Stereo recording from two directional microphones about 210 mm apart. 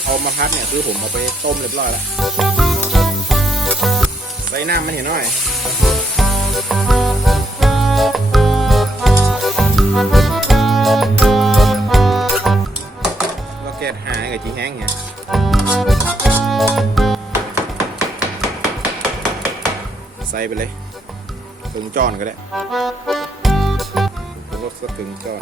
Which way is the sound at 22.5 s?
Centre (ahead or behind).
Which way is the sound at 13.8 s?
50° right (ahead or behind).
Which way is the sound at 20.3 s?
45° right (ahead or behind).